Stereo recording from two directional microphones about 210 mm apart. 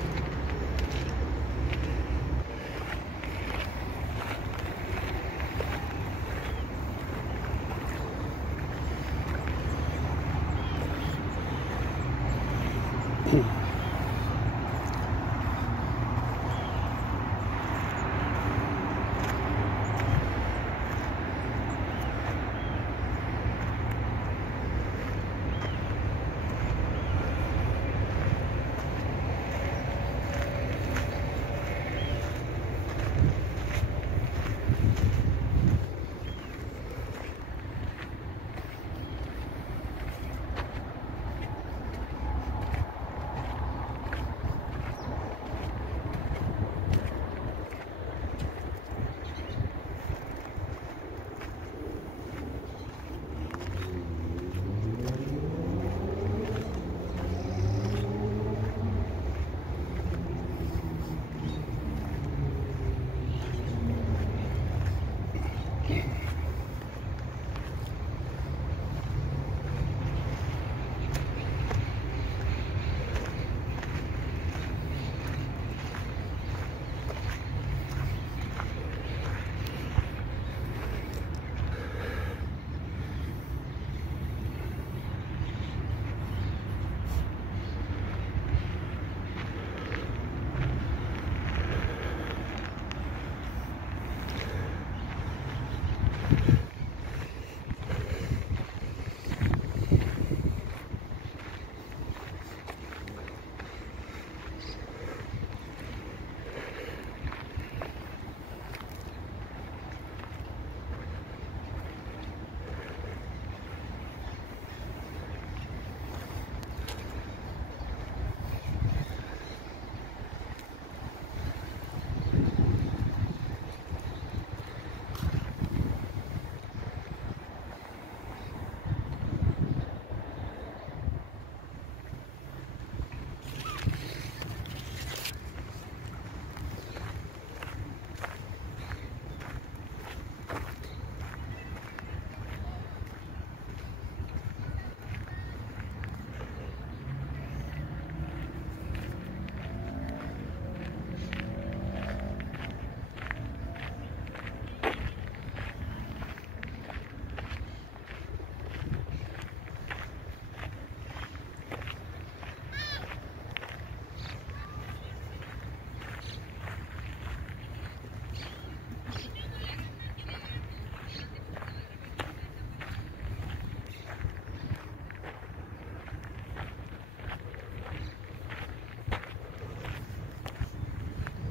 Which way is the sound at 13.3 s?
30° left (ahead or behind).